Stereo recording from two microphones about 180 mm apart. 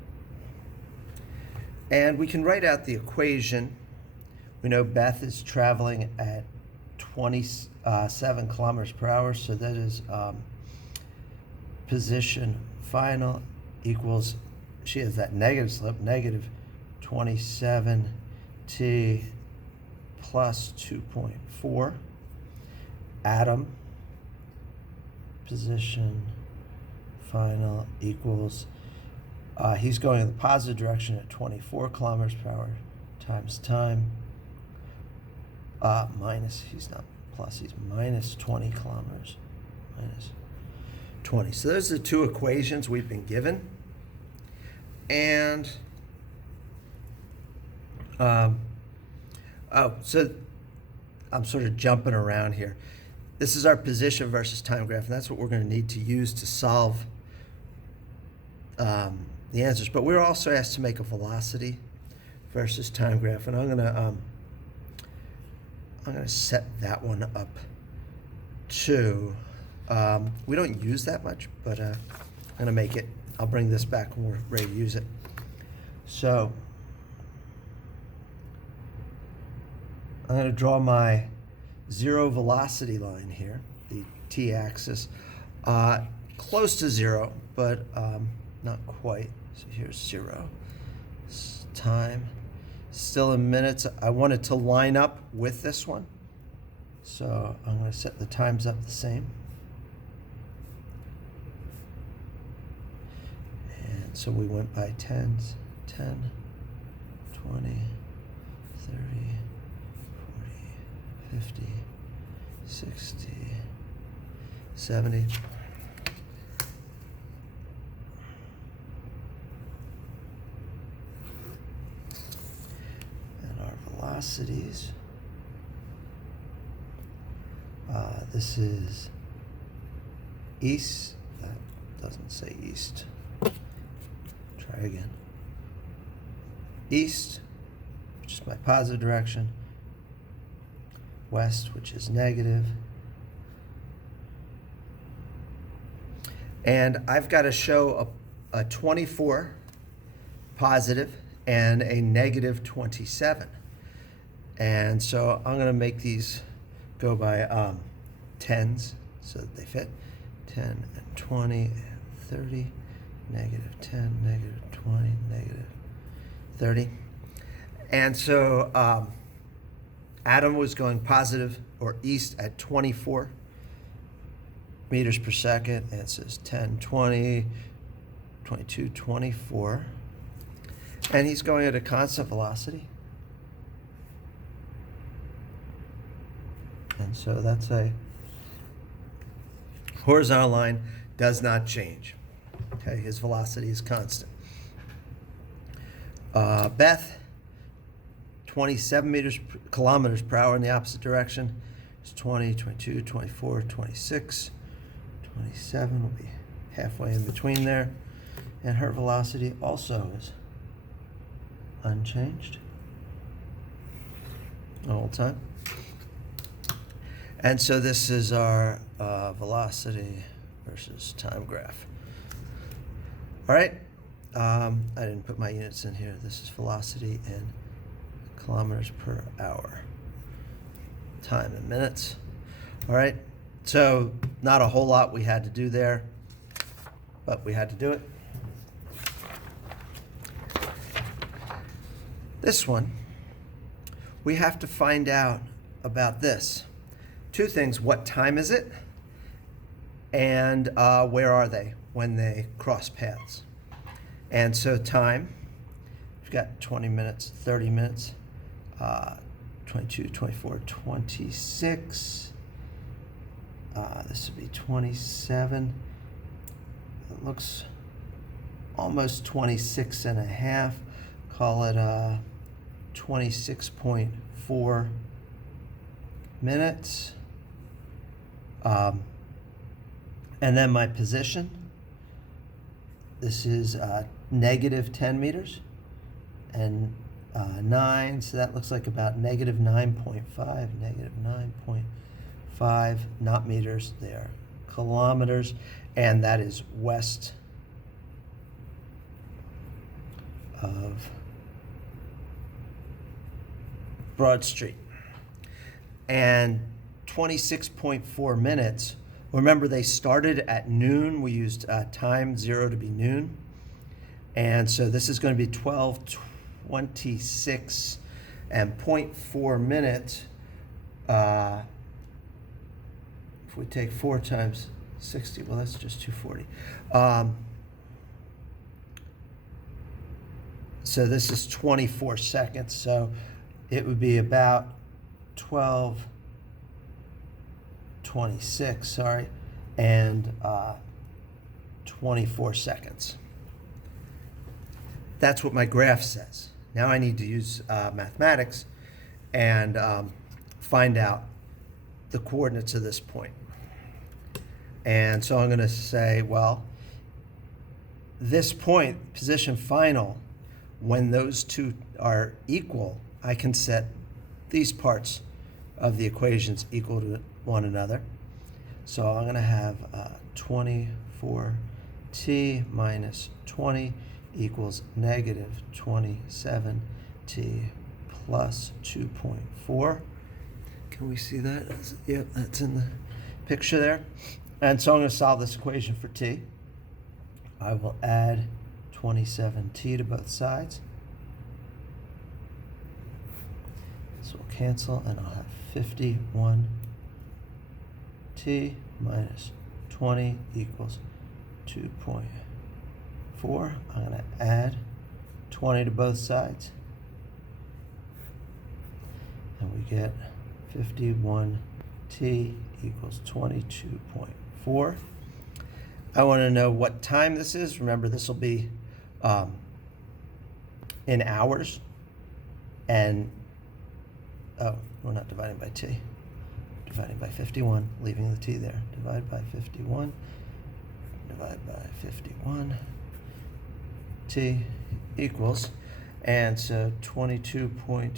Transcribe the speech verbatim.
And we can write out the equation. We know Beth is traveling at twenty-seven kilometers per hour, so that is um, position final equals, she has that negative slope, negative twenty-seven t plus two point four. Atom position final equals, uh, he's going in the positive direction at twenty-four kilometers per hour times time, uh, minus, he's not plus, he's minus twenty kilometers, minus twenty. So those are the two equations we've been given. And, um, oh, so I'm sort of jumping around here. This is our position versus time graph, and that's what we're going to need to use to solve um, the answers. But we're also asked to make a velocity versus time graph, and I'm going to um, I'm going to set that one up too. Um, we don't use that much, but uh, I'm going to make it. I'll bring this back when we're ready to use it. So I'm going to draw my zero velocity line here, the t-axis, uh, close to zero, but um, not quite. So here's zero. It's time, still in minutes. I want it to line up with this one, so I'm going to set the times up the same. And so we went by tens, ten, twenty, thirty, fifty, sixty, seventy. And our velocities, uh, this is east, that doesn't say east. Try again. East, which is my positive direction. West, which is negative. And I've got to show a, a twenty-four positive and a negative twenty-seven. And so I'm going to make these go by um, tens so that they fit. ten and twenty and thirty, negative ten, negative twenty, negative thirty. And so um, Adam was going positive or east at twenty-four meters per second, and it says ten, twenty, twenty-two, twenty-four. And he's going at a constant velocity. And so that's a horizontal line, does not change. Okay, his velocity is constant. Uh, Beth, twenty-seven meters per, kilometers per hour in the opposite direction. It's twenty, twenty-two, twenty-four, twenty-six, twenty-seven will be halfway in between there. And her velocity also is unchanged all the time. And so this is our uh, velocity versus time graph. All right, um, I didn't put my units in here. This is velocity in kilometers per hour. Time in minutes. All right, so not a whole lot we had to do there. but we had to do it. This one, we have to find out about this. Two things: what time is it, and uh, where are they when they cross paths. And so time, we've got twenty minutes, thirty minutes, uh, twenty-two, twenty-four, twenty-six, uh, this would be twenty-seven, it looks almost twenty-six and a half, call it uh, twenty-six point four minutes. Um, and then my position, this is uh, negative ten meters and uh, nine, so that looks like about negative nine point five, negative nine point five, not meters, they are kilometers, and that is west of Broad Street. And twenty-six point four minutes, remember they started at noon, we used uh, time zero to be noon, and so this is going to be twelve twenty-six and zero point four minutes. Uh, if we take four times sixty, well that's just two forty. Um, so this is twenty-four seconds, so it would be about twelve twenty-six, sorry, and uh, twenty-four seconds. That's what my graph says. Now I need to use uh, mathematics and um, find out the coordinates of this point. And so I'm going to say, well, this point, position final, when those two are equal, I can set these parts of the equations equal to one another. So I'm going to have uh, twenty-four t minus twenty equals negative twenty-seven t plus two point four. Can we see that? Yep, that's in the picture there. And so I'm going to solve this equation for t. I will add twenty-seven t to both sides. This will cancel, and I'll have fifty-one t minus twenty equals two point four. I'm going to add twenty to both sides, and we get fifty-one t equals twenty-two point four. I want to know what time this is. Remember, this will be um, in hours, and oh, we're not dividing by t. Dividing by fifty-one, leaving the t there. Divide by fifty-one, divide by fifty-one, t equals, and so twenty-two point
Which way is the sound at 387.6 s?
45° right (ahead or behind).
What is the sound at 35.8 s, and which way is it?
Speech, 45° right (ahead or behind).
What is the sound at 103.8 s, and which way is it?
Speech, 55° right (ahead or behind).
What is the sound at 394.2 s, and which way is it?
Speech, 45° right (ahead or behind).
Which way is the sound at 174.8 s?
55° right (ahead or behind).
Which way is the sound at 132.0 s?
45° right (ahead or behind).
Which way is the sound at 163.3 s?
55° right (ahead or behind).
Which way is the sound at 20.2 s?
50° right (ahead or behind).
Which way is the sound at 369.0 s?
55° right (ahead or behind).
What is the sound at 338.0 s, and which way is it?
Speech, 45° right (ahead or behind).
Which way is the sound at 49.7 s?
65° right (ahead or behind).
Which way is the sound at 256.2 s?
55° right (ahead or behind).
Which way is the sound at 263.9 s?
50° right (ahead or behind).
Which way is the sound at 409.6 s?
45° right (ahead or behind).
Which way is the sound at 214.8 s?
55° right (ahead or behind).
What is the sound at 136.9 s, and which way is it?
Speech, 50° right (ahead or behind).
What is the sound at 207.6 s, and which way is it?
Speech, 55° right (ahead or behind).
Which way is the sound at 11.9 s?
50° right (ahead or behind).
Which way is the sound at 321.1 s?
60° right (ahead or behind).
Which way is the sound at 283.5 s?
45° right (ahead or behind).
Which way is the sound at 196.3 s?
60° right (ahead or behind).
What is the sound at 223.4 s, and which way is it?
A man's voice, 60° right (ahead or behind).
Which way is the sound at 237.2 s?
60° right (ahead or behind).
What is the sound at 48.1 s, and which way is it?
Speech, 60° right (ahead or behind).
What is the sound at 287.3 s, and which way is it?
Speech, 45° right (ahead or behind).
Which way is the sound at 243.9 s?
60° right (ahead or behind).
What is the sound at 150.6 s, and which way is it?
Speech, 65° right (ahead or behind).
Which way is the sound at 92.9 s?
55° right (ahead or behind).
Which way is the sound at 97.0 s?
50° right (ahead or behind).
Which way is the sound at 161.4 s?
60° right (ahead or behind).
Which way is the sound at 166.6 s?
60° right (ahead or behind).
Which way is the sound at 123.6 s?
45° right (ahead or behind).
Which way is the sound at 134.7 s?
50° right (ahead or behind).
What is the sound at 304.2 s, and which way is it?
Speech, 55° right (ahead or behind).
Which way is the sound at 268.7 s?
50° right (ahead or behind).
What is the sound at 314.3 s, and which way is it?
Speech, 55° right (ahead or behind).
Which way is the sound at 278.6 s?
55° right (ahead or behind).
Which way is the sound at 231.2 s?
65° right (ahead or behind).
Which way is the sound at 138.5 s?
50° right (ahead or behind).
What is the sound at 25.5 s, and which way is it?
Speech, 45° right (ahead or behind).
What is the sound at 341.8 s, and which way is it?
Speech, 50° right (ahead or behind).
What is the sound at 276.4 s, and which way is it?
Speech, 50° right (ahead or behind).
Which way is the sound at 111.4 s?
50° right (ahead or behind).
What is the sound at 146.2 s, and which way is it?
Speech, 65° right (ahead or behind).